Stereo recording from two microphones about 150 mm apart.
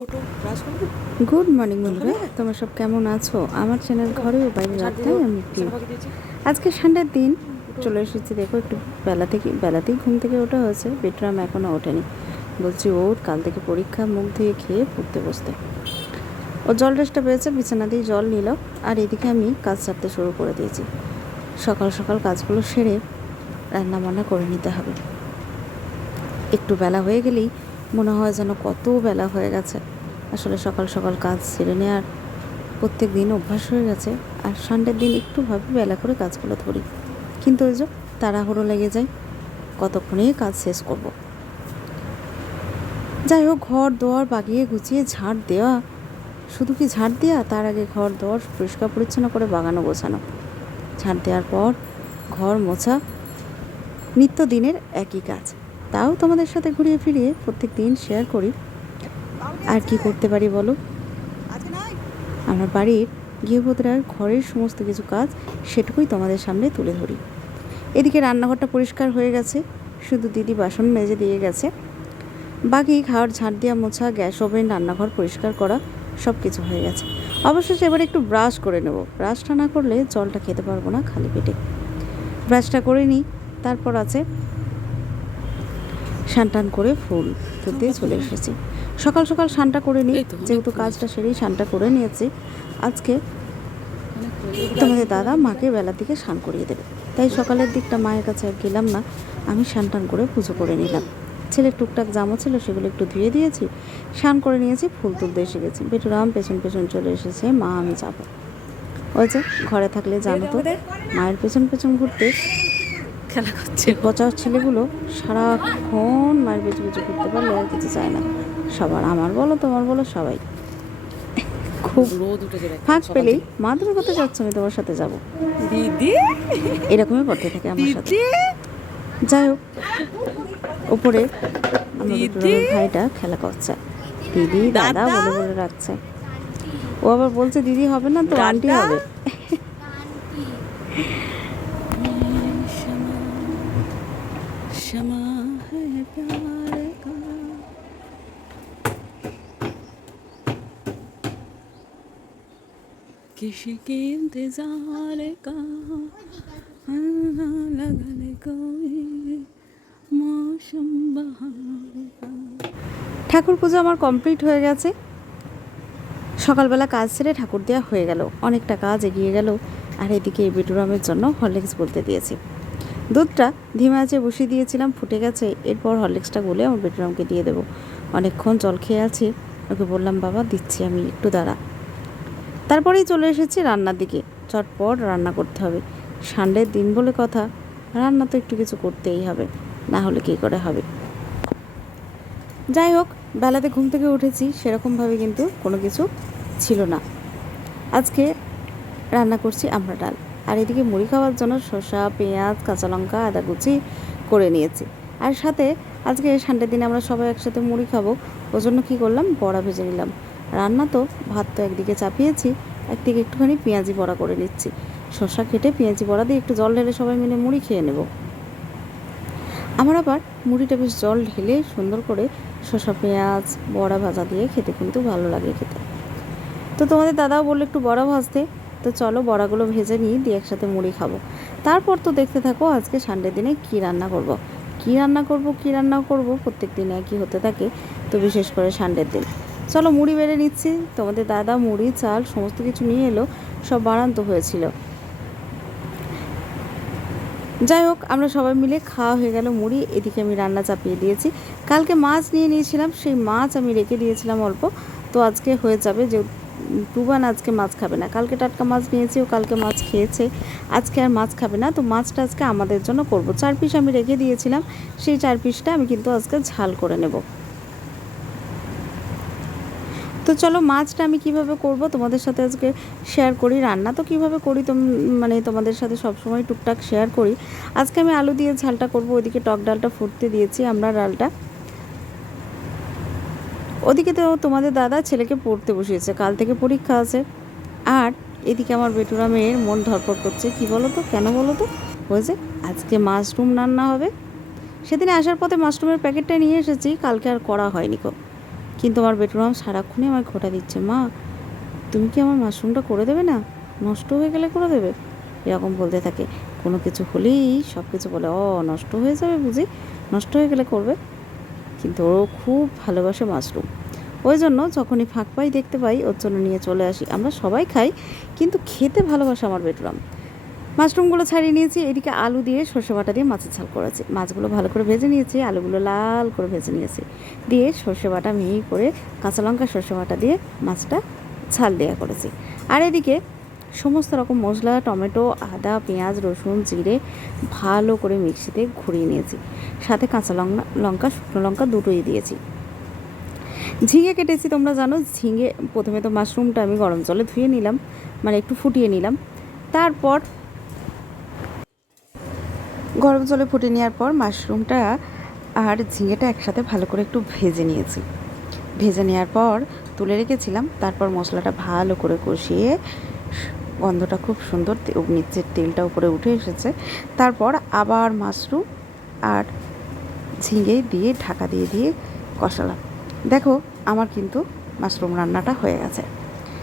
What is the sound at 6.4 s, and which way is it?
Speech, 10° right (ahead or behind).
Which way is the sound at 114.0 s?
5° left (ahead or behind).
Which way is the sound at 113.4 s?
10° right (ahead or behind).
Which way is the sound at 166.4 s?
Centre (ahead or behind).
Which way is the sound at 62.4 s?
Centre (ahead or behind).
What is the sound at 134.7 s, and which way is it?
Speech, 20° right (ahead or behind).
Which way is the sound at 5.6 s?
10° left (ahead or behind).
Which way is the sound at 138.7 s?
15° right (ahead or behind).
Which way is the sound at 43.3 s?
Centre (ahead or behind).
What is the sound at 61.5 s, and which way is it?
Vehicle, 25° right (ahead or behind).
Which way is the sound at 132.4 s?
Centre (ahead or behind).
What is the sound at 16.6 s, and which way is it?
A woman's voice, 5° right (ahead or behind).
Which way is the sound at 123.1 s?
5° left (ahead or behind).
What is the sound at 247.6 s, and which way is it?
Speech, 5° right (ahead or behind).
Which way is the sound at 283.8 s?
Centre (ahead or behind).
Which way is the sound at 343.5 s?
10° left (ahead or behind).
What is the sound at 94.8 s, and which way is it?
Speech, 5° left (ahead or behind).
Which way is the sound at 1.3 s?
5° right (ahead or behind).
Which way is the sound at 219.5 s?
5° right (ahead or behind).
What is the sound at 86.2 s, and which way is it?
Speech, 5° left (ahead or behind).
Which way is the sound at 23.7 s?
5° right (ahead or behind).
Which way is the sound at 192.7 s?
5° right (ahead or behind).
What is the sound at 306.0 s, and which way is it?
A woman's voice, centre (ahead or behind).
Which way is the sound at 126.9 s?
5° left (ahead or behind).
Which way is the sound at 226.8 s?
5° right (ahead or behind).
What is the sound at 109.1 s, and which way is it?
Speech, 5° left (ahead or behind).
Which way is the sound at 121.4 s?
5° left (ahead or behind).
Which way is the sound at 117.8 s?
5° left (ahead or behind).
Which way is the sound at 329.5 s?
10° left (ahead or behind).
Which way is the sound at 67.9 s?
Centre (ahead or behind).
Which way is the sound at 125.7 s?
10° right (ahead or behind).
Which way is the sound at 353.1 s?
20° right (ahead or behind).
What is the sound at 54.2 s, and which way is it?
Speech, centre (ahead or behind).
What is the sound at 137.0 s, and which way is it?
A woman's voice, 5° left (ahead or behind).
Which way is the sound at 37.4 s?
Centre (ahead or behind).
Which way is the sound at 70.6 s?
Centre (ahead or behind).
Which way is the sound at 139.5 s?
10° left (ahead or behind).